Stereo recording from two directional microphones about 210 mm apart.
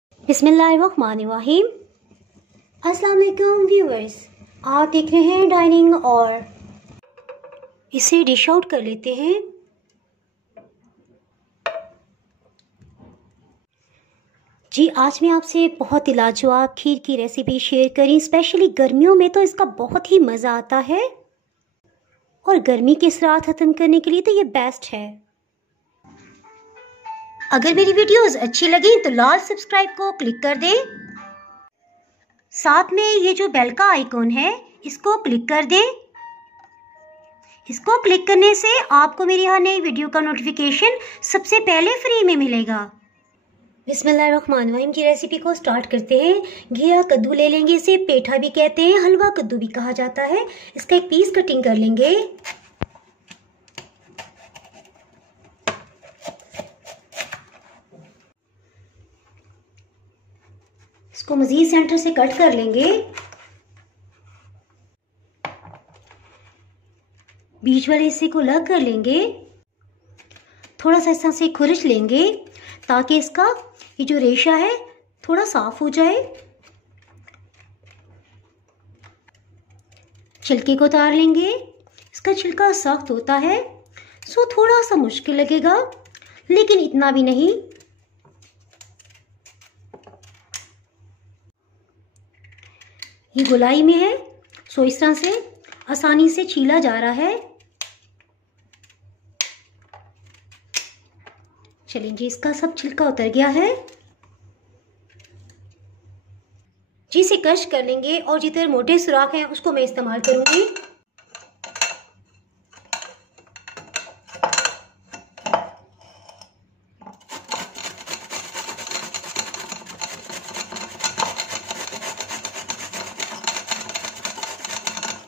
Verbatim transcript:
बिस्मिल्लाहिर्रहमानिर्रहीम। अस्सलाम वालेकुम व्यूअर्स, आप देख रहे हैं डाइनिंग और इसे डिश आउट कर लेते हैं। जी आज मैं आपसे बहुत ही लाजवाब खीर की रेसिपी शेयर करी। स्पेशली गर्मियों में तो इसका बहुत ही मज़ा आता है और गर्मी के असरात ख़त्म करने के लिए तो ये बेस्ट है। अगर मेरी वीडियोस अच्छी लगी तो लाल सब्सक्राइब को क्लिक कर दें। साथ में ये जो बेल का आइकॉन है इसको क्लिक कर दें। इसको क्लिक करने से आपको मेरी हर नई वीडियो का नोटिफिकेशन सबसे पहले फ्री में मिलेगा। बिस्मिल्लाहिर्रहमानिर्रहीम की रेसिपी को स्टार्ट करते हैं। घिया कद्दू ले लेंगे, इसे पेठा भी कहते हैं, हलवा कद्दू भी कहा जाता है। इसका एक पीस कटिंग कर लेंगे। इसको मजीद सेंटर से कट कर लेंगे। बीच वाले हिस्से को अलग कर लेंगे। थोड़ा सा इस तरह से खुरच लेंगे ताकि इसका ये जो रेशा है थोड़ा साफ हो जाए। छिलके को उतार लेंगे। इसका छिलका सख्त होता है सो थोड़ा सा मुश्किल लगेगा, लेकिन इतना भी नहीं। ये गोलाई में है सो इस तरह से आसानी से छीला जा रहा है। चलिए जी, इसका सब छिलका उतर गया है। जी इसे कश कर लेंगे और जितने मोटे सुराख हैं उसको मैं इस्तेमाल करूंगी।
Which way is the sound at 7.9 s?
45° right (ahead or behind).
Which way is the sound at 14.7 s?
35° right (ahead or behind).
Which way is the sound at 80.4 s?
50° left (ahead or behind).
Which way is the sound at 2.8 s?
20° right (ahead or behind).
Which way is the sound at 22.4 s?
30° right (ahead or behind).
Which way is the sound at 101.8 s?
50° left (ahead or behind).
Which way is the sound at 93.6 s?
50° left (ahead or behind).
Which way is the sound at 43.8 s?
35° right (ahead or behind).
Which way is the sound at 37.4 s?
5° left (ahead or behind).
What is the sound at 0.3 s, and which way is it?
A woman's voice, 30° right (ahead or behind).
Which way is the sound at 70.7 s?
55° left (ahead or behind).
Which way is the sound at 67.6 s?
55° left (ahead or behind).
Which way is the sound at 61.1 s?
55° left (ahead or behind).